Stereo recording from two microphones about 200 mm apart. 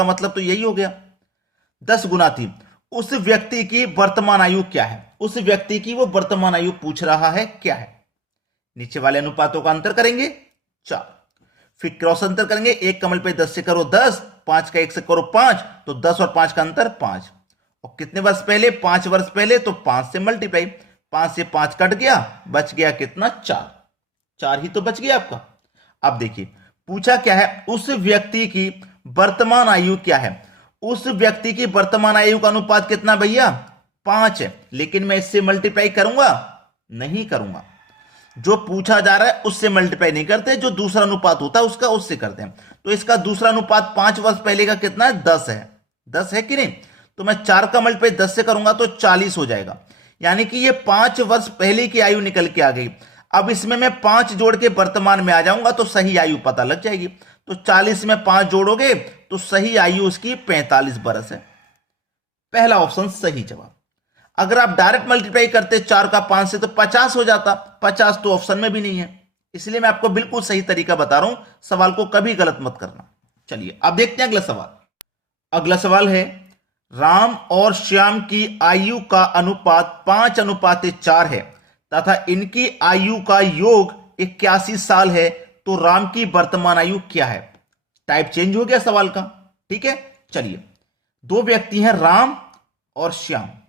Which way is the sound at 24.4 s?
25° left (ahead or behind).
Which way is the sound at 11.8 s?
20° left (ahead or behind).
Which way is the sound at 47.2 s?
15° left (ahead or behind).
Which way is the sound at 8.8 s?
20° left (ahead or behind).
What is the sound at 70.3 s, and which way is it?
Speech, 15° left (ahead or behind).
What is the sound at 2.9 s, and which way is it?
Speech, 15° left (ahead or behind).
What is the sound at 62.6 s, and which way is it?
Speech, 20° left (ahead or behind).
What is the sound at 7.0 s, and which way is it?
Speech, 20° left (ahead or behind).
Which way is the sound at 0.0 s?
15° left (ahead or behind).